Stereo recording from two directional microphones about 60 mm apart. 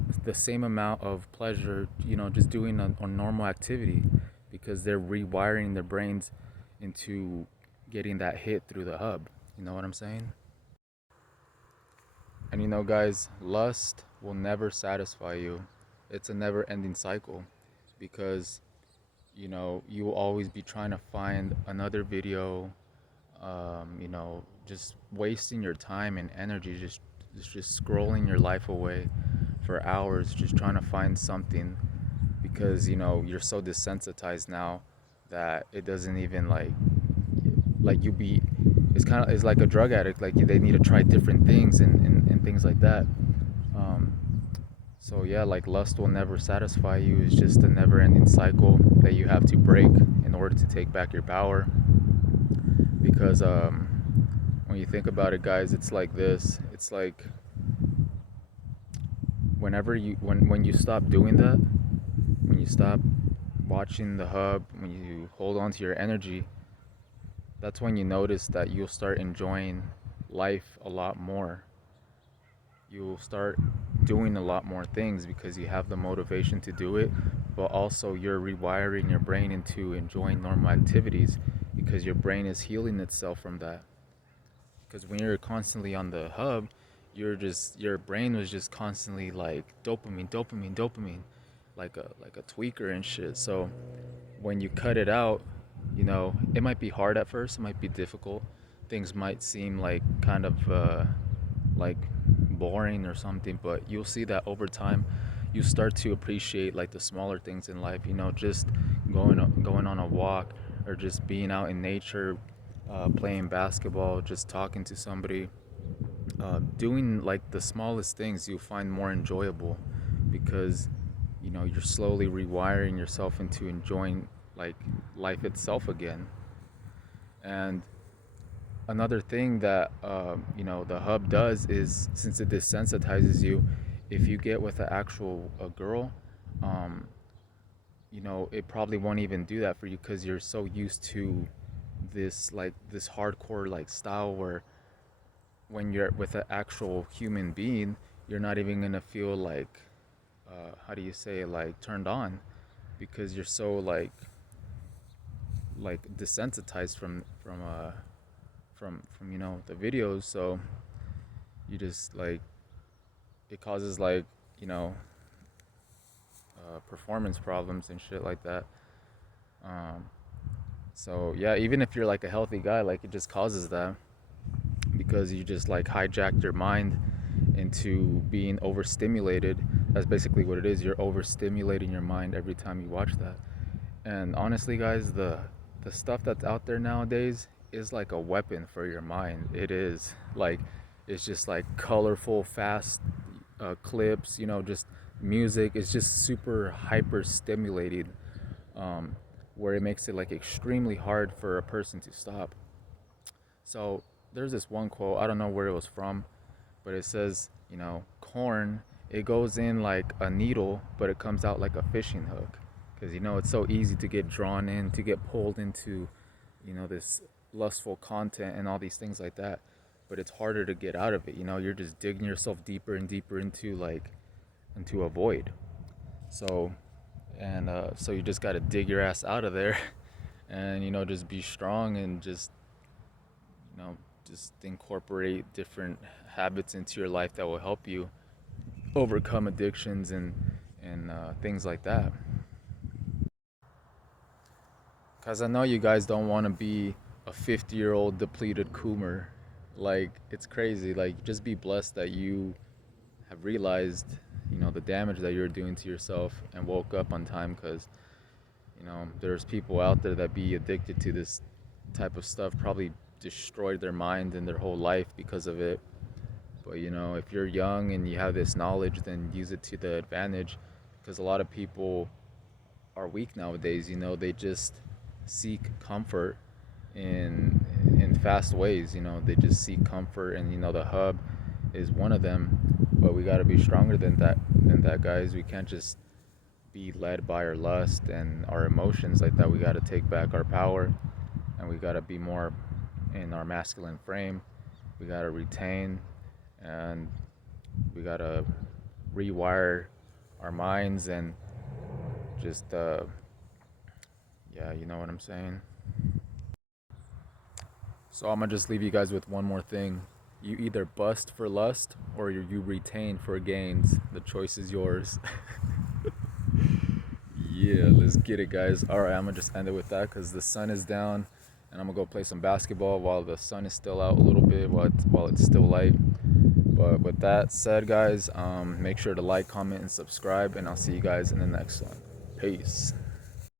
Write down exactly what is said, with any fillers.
the same amount of pleasure, you know, just doing a, a normal activity, because they're rewiring their brains into getting that hit through the hub. You know what I'm saying? And you know, guys, lust will never satisfy you. It's a never-ending cycle, because, you know, you will always be trying to find another video, um, you know, just wasting your time and energy, just, just, just scrolling your life away for hours, just trying to find something, because, you know, you're so desensitized now that it doesn't even like, like you be, it's kind of, it's like a drug addict, like they need to try different things and, and, and things like that. Um, so yeah, like lust will never satisfy you. It's just a never-ending cycle that you have to break in order to take back your power. Because um, when you think about it, guys, it's like this. It's like whenever you, when, when you stop doing that, when you stop watching the hub, when you hold on to your energy, that's when you notice that you'll start enjoying life a lot more. You'll start doing a lot more things because you have the motivation to do it, but also you're rewiring your brain into enjoying normal activities because your brain is healing itself from that. Because when you're constantly on the hub, you're just, your brain was just constantly like dopamine, dopamine, dopamine, like a like a tweaker and shit. So when you cut it out, you know, it might be hard at first, it might be difficult. Things might seem like kind of uh, like boring or something, but you'll see that over time you start to appreciate like the smaller things in life, you know, just going going on a walk, or just being out in nature, uh, playing basketball, just talking to somebody, uh, doing like the smallest things you'll find more enjoyable, because, you know, you're slowly rewiring yourself into enjoying like life itself again. And another thing that uh, you know, the hub does is, since it desensitizes you, if you get with an actual a girl, um, you know, it probably won't even do that for you, because you're so used to this like this hardcore like style where when you're with an actual human being, you're not even gonna feel like uh, how do you say, like turned on, because you're so like like desensitized from from uh from from you know, the videos. So you just like, it causes like, you know, uh, performance problems and shit like that. Um, so yeah, even if you're like a healthy guy, like it just causes that, because you just like hijacked your mind into being overstimulated. That's basically what it is. You're overstimulating your mind every time you watch that. And honestly, guys, the the stuff that's out there nowadays is like a weapon for your mind. It is like, it's just like colorful, fast uh, clips, you know, just music. It's just super hyper stimulated, um, where it makes it like extremely hard for a person to stop. So there's this one quote, I don't know where it was from, but it says, you know, corn, it goes in like a needle, but it comes out like a fishing hook. Because, you know, it's so easy to get drawn in, to get pulled into, you know, this lustful content and all these things like that. But it's harder to get out of it. You know, you're just digging yourself deeper and deeper into like, into a void. So, and uh, so you just got to dig your ass out of there and, you know, just be strong and just, you know, just incorporate different habits into your life that will help you overcome addictions and, and uh, things like that. Because I know you guys don't want to be a fifty-year-old depleted coomer. Like, it's crazy. Like, just be blessed that you have realized, you know, the damage that you're doing to yourself and woke up on time, because, you know, there's people out there that be addicted to this type of stuff, probably destroyed their mind and their whole life because of it. But, you know, if you're young and you have this knowledge, then use it to the advantage, because a lot of people are weak nowadays. You know, they just seek comfort in in fast ways. You know, they just seek comfort, and, you know, the hub is one of them. But we got to be stronger than that than that guys. We can't just be led by our lust and our emotions like that. We got to take back our power, and we got to be more in our masculine frame. We got to retain, and we got to rewire our minds, and just uh yeah, you know what I'm saying. So I'm gonna just leave you guys with one more thing. You either bust for lust or you, you retain for gains. The choice is yours. Yeah, let's get it, guys. All right, I'm gonna just end it with that, because the sun is down, and I'm gonna go play some basketball while the sun is still out a little bit, while it's, while it's still light. But with that said, guys, um, make sure to like, comment, and subscribe, and I'll see you guys in the next one. Peace.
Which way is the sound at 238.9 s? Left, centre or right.
Centre.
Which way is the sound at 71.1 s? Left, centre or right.
Right.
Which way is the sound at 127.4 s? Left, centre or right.
Centre.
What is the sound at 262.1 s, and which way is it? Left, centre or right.
Speech, centre.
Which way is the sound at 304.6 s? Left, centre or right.
Centre.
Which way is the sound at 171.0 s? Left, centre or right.
Centre.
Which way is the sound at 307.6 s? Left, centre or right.
Centre.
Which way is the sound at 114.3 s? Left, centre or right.
Centre.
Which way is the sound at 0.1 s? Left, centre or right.
Right.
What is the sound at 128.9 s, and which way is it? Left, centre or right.
Speech, centre.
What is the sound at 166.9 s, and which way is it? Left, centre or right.
Speech, right.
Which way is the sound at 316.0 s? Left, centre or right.
Centre.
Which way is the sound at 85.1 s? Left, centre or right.
Centre.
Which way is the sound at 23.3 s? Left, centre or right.
Centre.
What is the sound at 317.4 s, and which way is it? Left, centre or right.
Speech, right.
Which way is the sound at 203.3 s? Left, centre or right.
Right.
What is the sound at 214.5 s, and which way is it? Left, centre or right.
Speech, right.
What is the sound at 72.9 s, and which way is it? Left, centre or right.
Speech, right.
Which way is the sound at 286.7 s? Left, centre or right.
Centre.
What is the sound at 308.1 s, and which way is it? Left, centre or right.
Speech, right.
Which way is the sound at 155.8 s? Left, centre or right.
Centre.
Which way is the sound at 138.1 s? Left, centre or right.
Centre.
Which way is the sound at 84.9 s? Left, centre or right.
Right.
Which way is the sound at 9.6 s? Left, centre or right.
Centre.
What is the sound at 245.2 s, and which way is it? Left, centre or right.
Speech, centre.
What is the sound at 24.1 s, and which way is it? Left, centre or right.
Speech, centre.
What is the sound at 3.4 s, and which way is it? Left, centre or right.
Speech, right.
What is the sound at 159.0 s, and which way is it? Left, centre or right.
Speech, centre.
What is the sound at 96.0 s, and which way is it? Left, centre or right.
Speech, centre.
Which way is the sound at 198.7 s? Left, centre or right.
Right.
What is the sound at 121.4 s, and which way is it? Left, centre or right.
Speech, centre.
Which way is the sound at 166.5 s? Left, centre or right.
Right.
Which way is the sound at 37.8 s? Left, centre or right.
Centre.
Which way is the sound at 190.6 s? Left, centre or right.
Centre.